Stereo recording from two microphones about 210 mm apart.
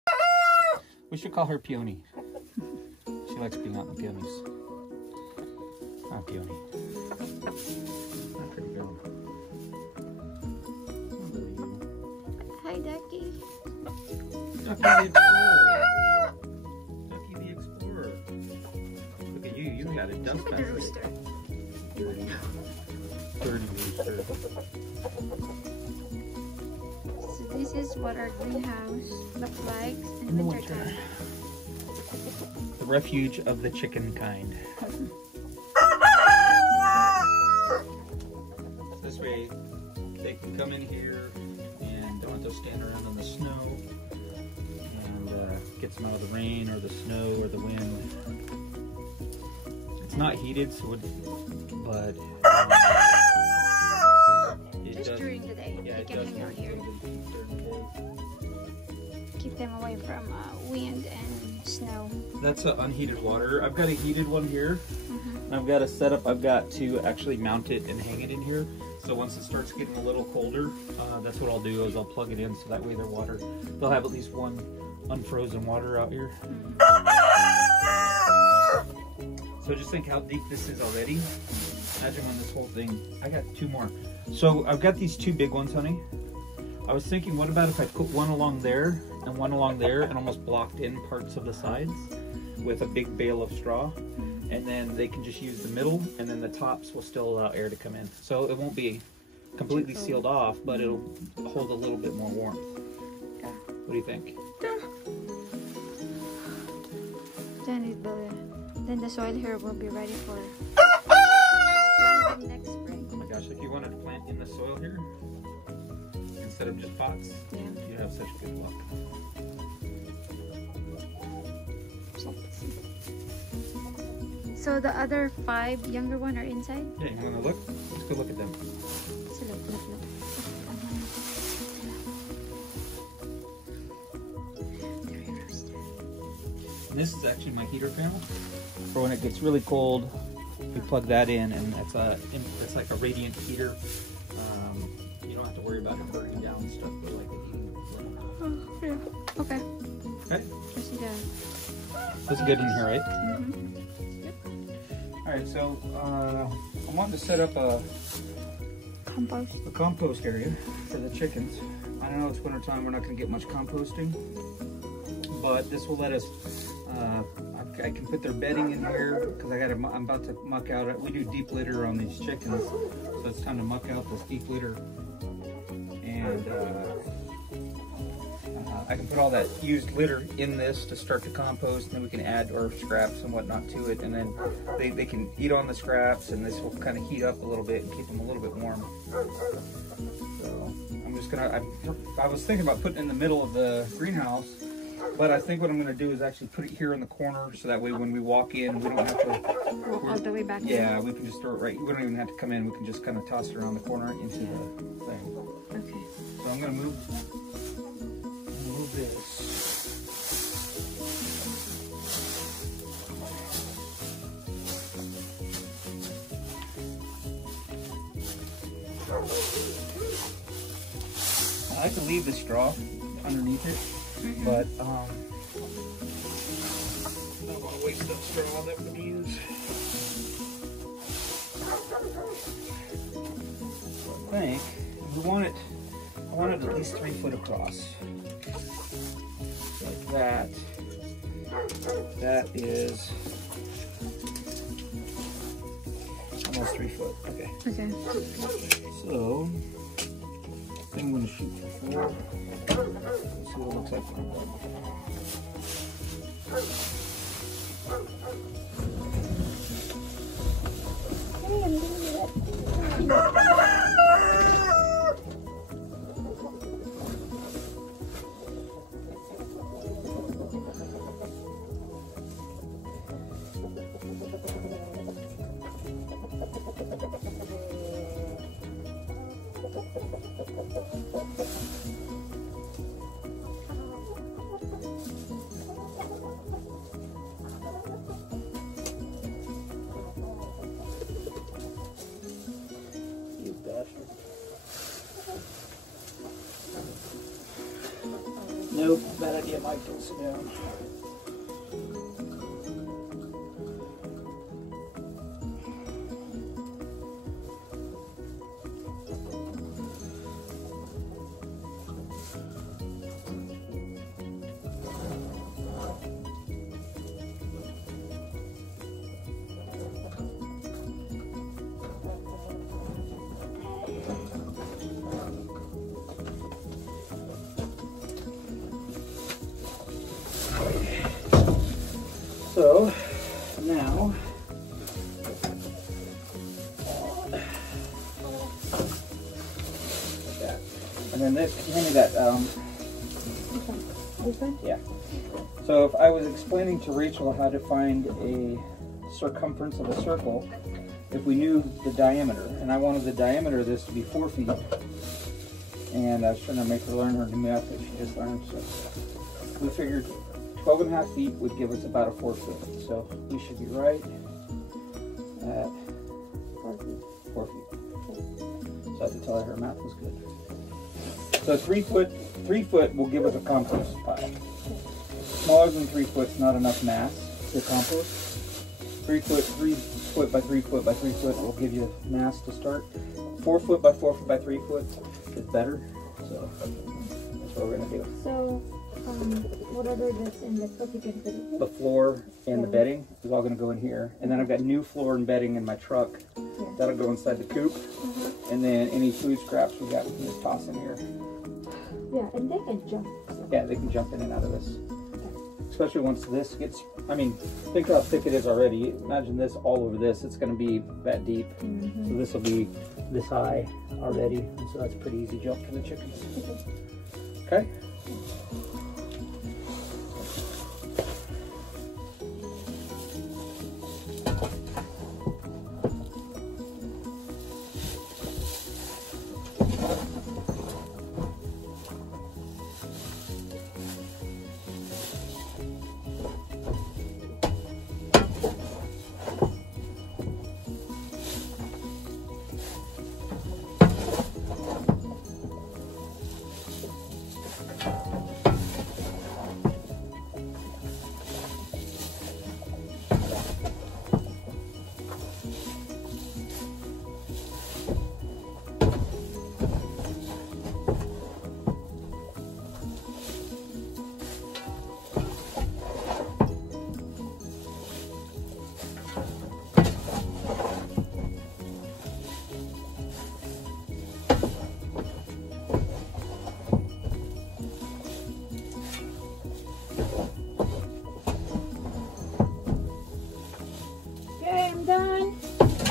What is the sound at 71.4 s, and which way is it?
Speech, 45° right (ahead or behind).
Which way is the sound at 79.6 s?
45° right (ahead or behind).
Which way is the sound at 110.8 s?
Centre (ahead or behind).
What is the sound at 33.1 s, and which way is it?
Speech, 40° right (ahead or behind).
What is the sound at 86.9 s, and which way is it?
Speech, 40° right (ahead or behind).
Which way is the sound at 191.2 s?
50° right (ahead or behind).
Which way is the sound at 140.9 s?
30° right (ahead or behind).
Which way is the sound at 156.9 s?
45° right (ahead or behind).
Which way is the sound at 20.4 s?
5° right (ahead or behind).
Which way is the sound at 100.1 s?
40° right (ahead or behind).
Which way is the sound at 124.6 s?
Centre (ahead or behind).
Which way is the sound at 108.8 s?
Centre (ahead or behind).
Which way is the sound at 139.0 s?
30° right (ahead or behind).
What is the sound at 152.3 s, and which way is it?
Speech, 40° right (ahead or behind).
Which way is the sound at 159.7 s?
45° right (ahead or behind).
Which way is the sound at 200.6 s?
50° right (ahead or behind).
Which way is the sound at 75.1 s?
35° right (ahead or behind).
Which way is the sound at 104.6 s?
Centre (ahead or behind).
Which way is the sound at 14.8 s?
45° right (ahead or behind).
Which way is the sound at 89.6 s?
35° right (ahead or behind).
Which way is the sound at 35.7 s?
Centre (ahead or behind).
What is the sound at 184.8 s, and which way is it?
Speech, 50° right (ahead or behind).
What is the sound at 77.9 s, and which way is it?
Chicken, centre (ahead or behind).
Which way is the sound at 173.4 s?
50° right (ahead or behind).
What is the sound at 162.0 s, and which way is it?
Speech, 45° right (ahead or behind).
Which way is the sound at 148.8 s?
Centre (ahead or behind).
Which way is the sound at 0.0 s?
Centre (ahead or behind).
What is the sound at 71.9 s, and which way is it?
Speech, 30° right (ahead or behind).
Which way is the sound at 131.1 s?
Centre (ahead or behind).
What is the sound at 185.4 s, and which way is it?
Speech, 50° right (ahead or behind).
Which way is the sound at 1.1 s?
25° right (ahead or behind).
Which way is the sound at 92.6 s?
40° right (ahead or behind).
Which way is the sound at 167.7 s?
45° right (ahead or behind).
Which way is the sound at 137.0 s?
40° right (ahead or behind).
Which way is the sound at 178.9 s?
50° right (ahead or behind).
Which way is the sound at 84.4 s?
35° right (ahead or behind).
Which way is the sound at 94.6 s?
35° right (ahead or behind).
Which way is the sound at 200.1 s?
5° right (ahead or behind).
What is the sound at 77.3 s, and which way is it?
Crowing, centre (ahead or behind).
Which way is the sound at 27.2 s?
Centre (ahead or behind).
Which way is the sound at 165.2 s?
45° right (ahead or behind).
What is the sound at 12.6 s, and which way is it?
Music, centre (ahead or behind).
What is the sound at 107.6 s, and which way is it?
Music, centre (ahead or behind).